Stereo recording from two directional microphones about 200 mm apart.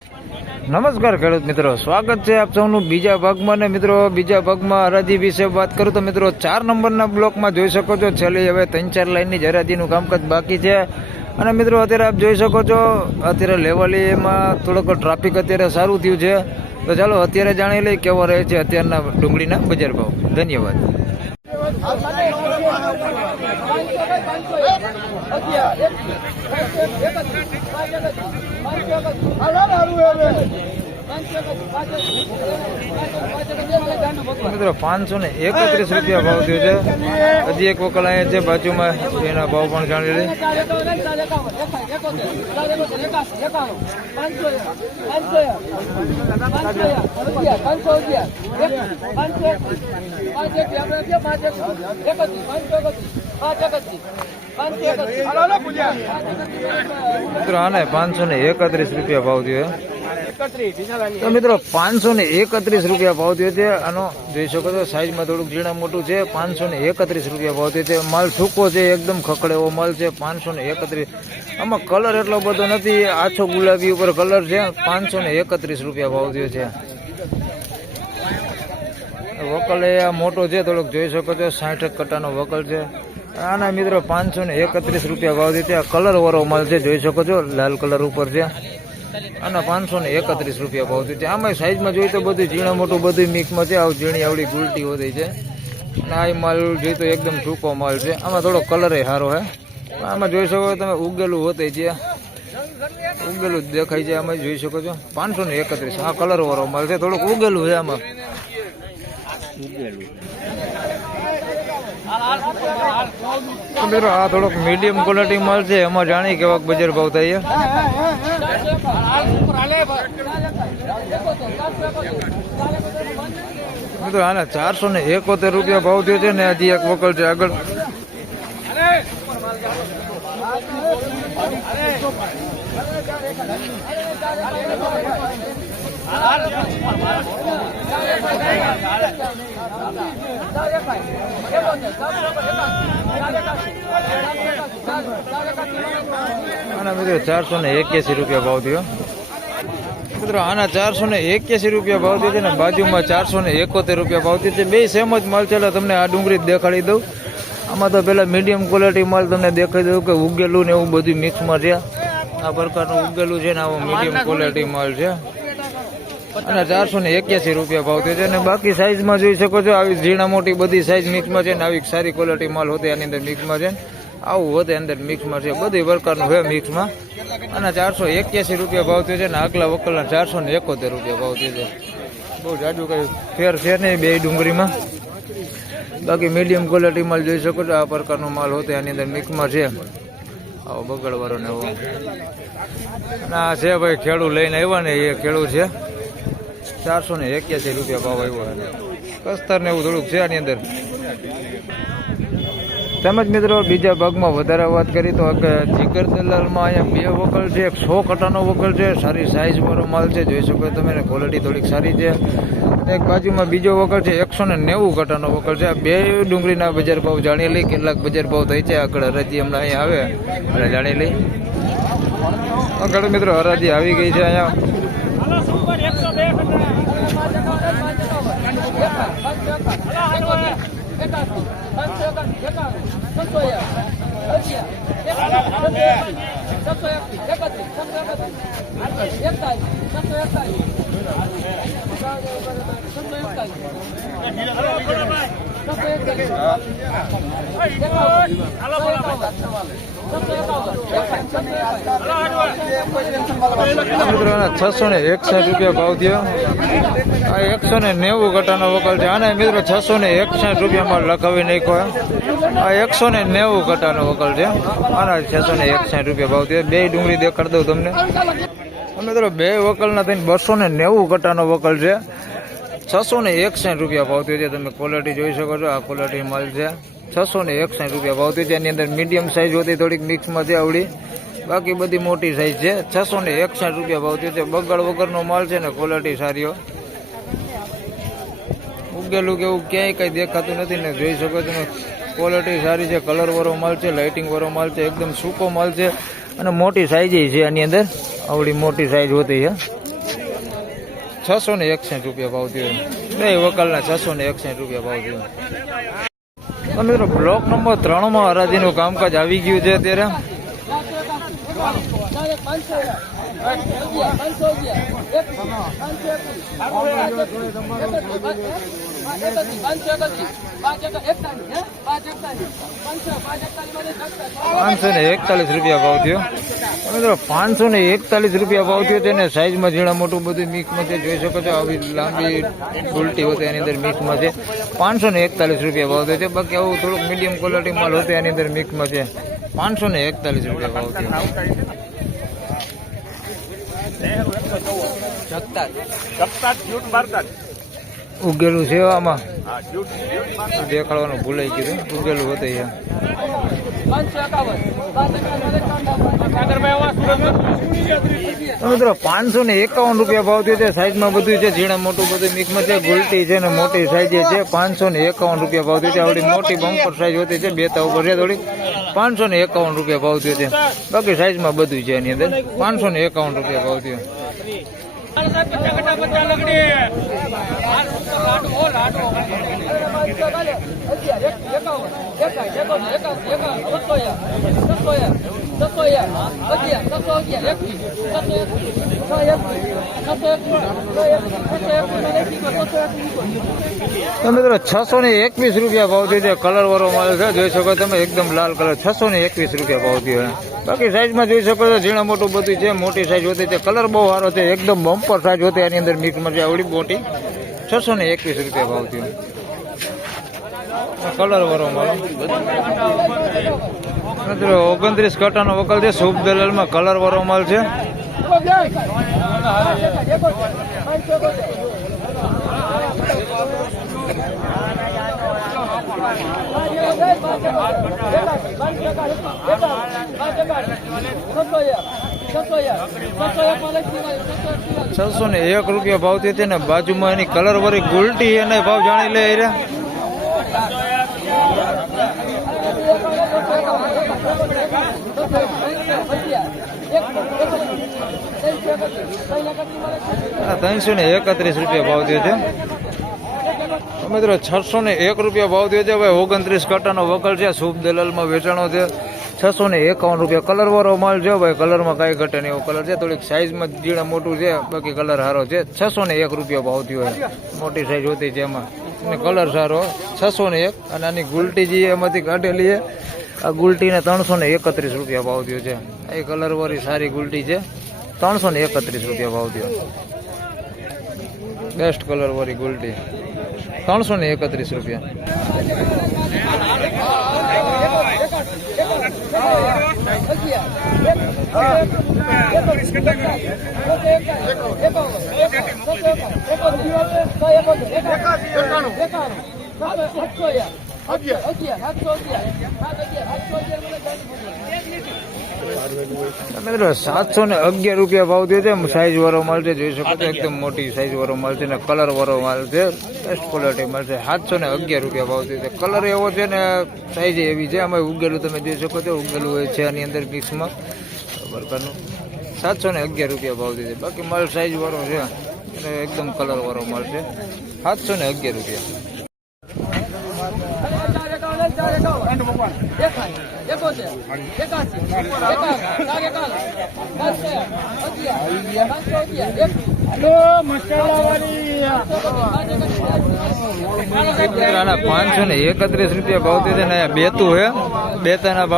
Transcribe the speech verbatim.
નમસ્કાર ખેડૂત મિત્રો, સ્વાગત છે આપ સૌનું બીજા ભાગમાં. ને મિત્રો બીજા ભાગમાં હરાજી વિશે વાત કરું તો મિત્રો ચાર નંબરના બ્લોકમાં જોઈ શકો છો છેલ્લી હવે ત્રણ ચાર લાઇનની જ હરાજીનું કામકાજ બાકી છે. અને મિત્રો અત્યારે આપ જોઈ શકો છો અત્યારે લેવલી એમાં થોડોક ટ્રાફિક અત્યારે સારું થયું છે. તો ચાલો અત્યારે જાણી લઈ કેવો રહે છે અત્યારના ડુંગળીના બજાર ભાવ. ધન્યવાદ. મિત્રો પાંચસો ને એકત્રીસ રૂપિયા ભાવ થયો છે. હજી એક વકલ અહીંયા છે બાજુમાં, એના ભાવ પણ જાણી લે. મિત્રો આને પાંચસો ને એકત્રીસ રૂપિયા ભાવ થયો. તો મિત્રો પાંચસો ને એકત્રીસ રૂપિયા ભાવ થયો છે. આનો જોઈ શકો છો સાઈઝમાં થોડુંક ઝીણા મોટું છે. પાંચસો ને એકત્રીસ રૂપિયા ભાવ થયો છે. માલ સૂકો છે, એકદમ ખકડે એવો માલ છે. પાંચસો ને એકત્રીસ. આમાં કલર એટલો બધો નથી, આછો ગુલાબી ઉપર કલર છે. પાંચસો ને એકત્રીસ રૂપિયા ભાવ થયો છે. વકલ એ આ મોટો છે થોડોક જોઈ શકો છો, સાઠ કટ્ટાનો વકલ છે. આના મિત્રો પાંચસો ને એકત્રીસ રૂપિયા ભાવ થયો છે. આ કલર વાળો માલ છે, જોઈ શકો છો લાલ કલર ઉપર છે. આના પાંચસો ને એકત્રીસ રૂપિયા ભાવ થયો છે. આમાં સાઈઝમાં જોઈએ તો બધું ઝીણા મોટું બધું મિક્સમાં છે. આવું ઝીણી આવડી ગુલટી હોતી છે. અને આ માલ જોઈએ તો એકદમ સૂકો માલ છે. આમાં થોડો કલર એ સારો છે. આમાં જોઈ શકો તમે ઉગેલું હોતે છે, ઉગેલું દેખાય છે. આમાં જોઈ શકો છો પાંચસો ને એકત્રીસ. આ કલર વાળો માલ છે, થોડુંક ઉગેલું છે. આમાં મિત્રો આ થોડોક મીડિયમ ક્વોલિટી માલ છે. એમાં જાણી કેવા બજાર ભાવ થાય છે. મિત્રો આને ચારસો ને એકોતેર રૂપિયા ભાવ થયો છે. ને હજી એક વકલ છે આગળ. આના મિત્રો ચારસો ને એક્યાસી રૂપિયા ભાવ થયો. મિત્રો આના ચારસો ને એક્યાસી રૂપિયા ભાવ થયો છે. ને બાજુમાં ચારસો ને એકોતેર રૂપિયા ભાવ થયો છે. બે સેમ જ માલ છે. એટલે તમને આ ડુંગળી જ દેખાડી દઉં. આમાં તો પેલા મીડિયમ ક્વોલિટી માલ તમને દેખાડી દઉં કે ઉગેલું ને એવું બધું મિક્સમાં છે. આ પ્રકારનું ઉગેલું છે ને આવો મીડિયમ ક્વોલિટી માલ છે. અને ચારસો ને એક્યાસી રૂપિયા ભાવ થયો છે. અને બાકી સાઈઝમાં જોઈ શકો છો આવી ઝીણા મોટી બધી સાઈઝ મિક્સમાં છે. ને આવી સારી ક્વોલિટી માલ હોતે આની અંદર મિક્સમાં છે. આવું હોતે અંદર મિક્સમાં છે, બધી પ્રકારનું છે મિક્સમાં. અને ચારસો એક્યાસી રૂપિયા ભાવ થયો છે. ને આગલા વકલના ચારસો ને એકોતેર રૂપિયા ભાવ થયો છે. બહુ જાજુ કઈ ફેર છે નહીં બે ડુંગળીમાં. બાકી મીડિયમ ક્વોલિટી માલ જોઈ શકો છો. આ પ્રકારનો માલ હોતે આની અંદર મિક્સમાં છે. આવો બગડવાળો ને એવો ના છે ભાઈ. ખેડૂત લઈને આવ્યા ને એ ખેડૂત છે. ચારસો ને એક્યાસી રૂપિયા ભાવ આવ્યો. કસ્તર ને એવું થોડુંક છે આની અંદર. તેમજ મિત્રો બીજા ભાગમાં વધારે વાત કરી તો જીગર દલાલમાં અહીંયા બે વકલ છે. એક સો કટાનો વકલ છે, સારી સાઈઝ વાળો માલ છે, જોઈ શકો તમે. ક્વોલિટી થોડીક સારી છે. એક બાજુમાં બીજો વકલ છે એકસો ને નેવું કટાનો વકલ છે. બે ડુંગળીના બજાર ભાવ જાણી લઈ, કેટલાક બજાર ભાવ થઈ છે. આગળ હરાજી હમણાં અહીંયા આવે એટલે જાણી લઈ. આગળ મિત્રો હરાજી આવી ગઈ છે અહીંયા. છસો ને એકસઠ રૂપિયા ભાવ થયો. આ એકસો ને નેવું કટાનો વકલ છે. આને મિત્રો છસો ને એકસઠ રૂપિયામાં લખાવી નાખ્યો. આ એકસો ને નેવું કટાનો વકલ છે. આના છસો ને એકસઠ રૂપિયા ભાવ થયો. બે ડુંગળી દેખાડ દઉં તમને. મિત્રો બે વકલના થઈને બસો ને નેવું કટાનો વકલ છે. છસો ને એકસઠ રૂપિયા ભાવ થયો છે. તમે ક્વોલિટી જોઈ શકો છો. આ ક્વોલિટી માલ છે. છસો ને એકસઠ રૂપિયા ભાવ થયો છે. એની અંદર મીડિયમ સાઈઝ હોતી થોડીક મિક્સમાં છે આવડી. બાકી બધી મોટી સાઈઝ છે. છસો ને એકસાઠ રૂપિયા ભાવ થયો છે. બગાડ વગરનો માલ છે ને, ક્વોલિટી સારી. ઉગેલું કે એવું ક્યાંય કંઈ દેખાતું નથી ને, જોઈ શકો તમે. ક્વોલિટી સારી છે, કલર વાળો માલ છે, લાઇટિંગ વાળો માલ છે, એકદમ સૂકો માલ છે અને મોટી સાઈઝ છે આની અંદર. આવડી મોટી સાઈઝ હોતી છે. છસો ને એકસાઠ રૂપિયા ભાવ થયો. બે વકાલના છસો ને એકસાઠ રૂપિયા ભાવ થયો. મિત્રો બ્લોક નંબર ત્રણ માં હરાજીનું કામકાજ આવી ગયું છે અત્યારે. પાંચસો ને એકતાલીસ રૂપિયા ભાવ થયો. મિત્રો પાંચસો ને એકતાલીસ રૂપિયા ભાવ થયો છે ને. સાઈઝમાં ઝીણા મોટું બધું મિક્સમાં છે, જોઈ શકો છો. આવી લાંબી ઉલટી હોતી એની અંદર મિક્સમાં છે. પાંચસો ને એકતાલીસ રૂપિયા ભાવ થયો છે. બાકી આવું થોડુંક મીડિયમ ક્વોલિટી માલ હોતો એની અંદર મિક્સમાં છે. પાંચસો ને એકતાલીસ રૂપિયા ભાવ થયો. ઉગેલું છે આમાં, દેખાડવાનું ભૂલાઈ ગયું. ઉગેલું હતું મિત્રો પાંચસો ને એકાવન રૂપિયા ભાવ થયો છે. સાઈઝમાં બધું છે, ઝીણા મોટું બધું મિક્સમાં છે. ગુલટી છે ને મોટી સાઈઝ છે. પાંચસો ને એકાવન રૂપિયા ભાવ થયો છે. આવડી મોટી બમ્પર સાઈઝ હોતી છે, બે તા ઉપર છે થોડી. પાંચસો ને એકાવન રૂપિયા ભાવ થયો છે. બાકી સાઈઝમાં બધું છે એની અંદર. પાંચસો ને એકાવન રૂપિયા ભાવ થયો. તો મિત્રો છસો ને એકવીસ રૂપિયા ભાવ થયો છે. કલર વાળો માલ છે, જોઈ શકો તમે. એકદમ લાલ કલર. છસો ને એકવીસ રૂપિયા ભાવ થયો. બાકી સાઈઝમાં જોઈ શકો છો, ઝીણા મોટું બધું છે. મોટી સાઈઝ હોતી છે. કલર બહુ સારો છે, એકદમ બમ્પર સાઈઝ હોતી એની અંદર મિક્સમાં છે. આવડી મોટી. છસો ને એકવીસ રૂપિયા ભાવ થયો. કલર વાળો માલ. મિત્રો ઓગણત્રીસ કાંટાનો વકલ છે. શુભ દલાલમાં કલર વાળો માલ છે. છસો ને એક રૂપિયા ભાવ થયો ને. બાજુમાં એની કલર વાળી ગુલટી એને ભાવ જાણી લે. ત્રણસો ને એકત્રીસ રૂપિયા ભાવ થયો છે. મિત્રો છસો ને એક રૂપિયા ભાવ થયો છે. ભાઈ ઓગણત્રીસ કાંટાનો વકલ છે. શુભ દલાલમાં વેચાણો છે. છસો ને એકાવન રૂપિયા. કલર વાળો માલ છે ભાઈ. કલરમાં કાંઈ ઘટે નહીં એવો કલર છે. થોડીક સાઈઝમાં ઝીણા મોટું છે, બાકી કલર સારો છે. છસો ને એક રૂપિયા ભાવ થયો હોય. મોટી સાઈઝ હોતી છે એમાં અને કલર સારો. છસો ને એક. અને આની ગુલટી જે એમાંથી કાઢેલી છે, આ ગુલટીને ત્રણસો ને એકત્રીસ રૂપિયા ભાવ થયો છે. એ કલર વાળી સારી ગુલટી છે. ત્રણસો ને એકત્રીસ રૂપિયા ભાવ થયો. બેસ્ટ કલર વાળી ગુલટી. ત્રણસો ને એકત્રીસ રૂપિયા. મિત્રો સાતસો ને અગિયાર રૂપિયા ભાવ થયો છે. સાઈઝ વાળો માલ છે, જોઈ શકો છો. એકદમ મોટી સાઈઝ વાળો માલ છે ને કલર વાળો માલ છે. બેસ્ટ ક્વોલિટી માલ છે. સાતસો ને અગિયાર રૂપિયા ભાવ થયો છે. કલર એવો છે ને સાઈઝ એવી છે. આમાં ઉગેલું તમે જોઈ શકો છો. ઉગેલું હોય છે આની અંદર મિક્સમાં પ્રકારનું. સાતસો ને અગિયાર રૂપિયા ભાવ થયો છે. બાકી માલ સાઈઝ વાળો છે અને એકદમ કલર વાળો માલ છે. સાતસો ને અગિયાર રૂપિયા. પાંચસો ને એકત્રીસ રૂપિયા ભાવ થયો છે ને. બેતું હે બેતાના ભાવ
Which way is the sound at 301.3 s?
Centre (ahead or behind).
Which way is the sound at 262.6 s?
Centre (ahead or behind).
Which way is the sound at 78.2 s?
60° left (ahead or behind).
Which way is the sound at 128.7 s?
60° left (ahead or behind).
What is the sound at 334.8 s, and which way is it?
A man's voice, centre (ahead or behind).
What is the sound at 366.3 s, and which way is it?
Speech, 45° left (ahead or behind).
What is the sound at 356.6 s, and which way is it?
A man's voice, centre (ahead or behind).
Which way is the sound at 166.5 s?
Centre (ahead or behind).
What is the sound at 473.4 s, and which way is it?
Speech, 5° left (ahead or behind).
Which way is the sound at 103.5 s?
Centre (ahead or behind).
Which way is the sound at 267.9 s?
20° left (ahead or behind).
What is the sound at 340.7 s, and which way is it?
Speech, 15° left (ahead or behind).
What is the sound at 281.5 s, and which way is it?
Speech, centre (ahead or behind).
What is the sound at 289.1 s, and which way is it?
Speech, centre (ahead or behind).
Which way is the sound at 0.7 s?
10° left (ahead or behind).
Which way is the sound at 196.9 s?
5° right (ahead or behind).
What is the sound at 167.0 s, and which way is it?
A man's voice, 5° left (ahead or behind).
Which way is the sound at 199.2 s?
5° right (ahead or behind).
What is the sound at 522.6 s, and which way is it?
Speech, centre (ahead or behind).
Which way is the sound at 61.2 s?
15° left (ahead or behind).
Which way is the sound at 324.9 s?
5° left (ahead or behind).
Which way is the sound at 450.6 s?
5° left (ahead or behind).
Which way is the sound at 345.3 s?
25° left (ahead or behind).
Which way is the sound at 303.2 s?
Centre (ahead or behind).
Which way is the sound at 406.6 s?
Centre (ahead or behind).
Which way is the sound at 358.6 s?
10° left (ahead or behind).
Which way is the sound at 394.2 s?
15° left (ahead or behind).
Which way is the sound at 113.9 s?
Centre (ahead or behind).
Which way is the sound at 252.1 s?
Centre (ahead or behind).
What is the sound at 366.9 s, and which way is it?
Speech, centre (ahead or behind).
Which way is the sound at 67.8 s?
15° left (ahead or behind).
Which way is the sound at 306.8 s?
10° left (ahead or behind).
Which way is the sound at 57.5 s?
Centre (ahead or behind).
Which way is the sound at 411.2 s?
5° right (ahead or behind).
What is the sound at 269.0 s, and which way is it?
Speech, centre (ahead or behind).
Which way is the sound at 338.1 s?
15° left (ahead or behind).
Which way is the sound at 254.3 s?
20° left (ahead or behind).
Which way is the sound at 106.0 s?
Centre (ahead or behind).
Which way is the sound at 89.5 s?
Centre (ahead or behind).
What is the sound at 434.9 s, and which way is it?
Speech, centre (ahead or behind).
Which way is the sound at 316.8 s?
20° left (ahead or behind).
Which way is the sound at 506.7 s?
15° left (ahead or behind).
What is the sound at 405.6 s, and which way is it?
Speech, 15° left (ahead or behind).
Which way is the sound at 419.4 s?
5° left (ahead or behind).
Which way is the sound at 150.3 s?
Centre (ahead or behind).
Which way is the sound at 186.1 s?
Centre (ahead or behind).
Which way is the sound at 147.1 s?
Centre (ahead or behind).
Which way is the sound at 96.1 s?
Centre (ahead or behind).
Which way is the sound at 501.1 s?
Centre (ahead or behind).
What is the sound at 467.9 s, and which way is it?
Speech, 5° left (ahead or behind).